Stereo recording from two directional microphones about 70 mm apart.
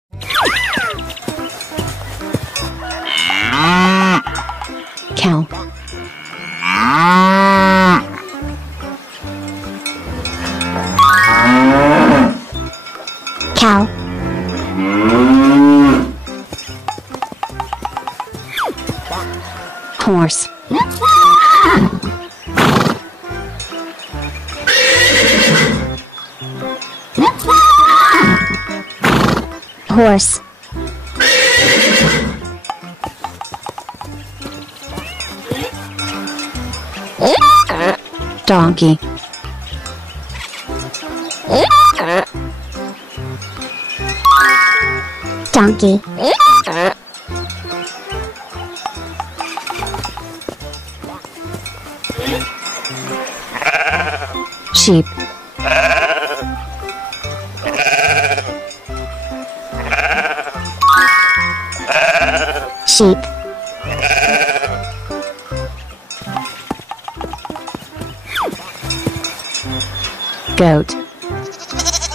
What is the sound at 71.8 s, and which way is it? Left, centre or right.
Goat, centre.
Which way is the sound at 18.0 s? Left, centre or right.
Centre.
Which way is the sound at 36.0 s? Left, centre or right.
Right.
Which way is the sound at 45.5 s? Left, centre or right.
Centre.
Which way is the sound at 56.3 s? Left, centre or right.
Right.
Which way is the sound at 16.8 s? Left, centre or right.
Centre.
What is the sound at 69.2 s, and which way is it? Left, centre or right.
Music, right.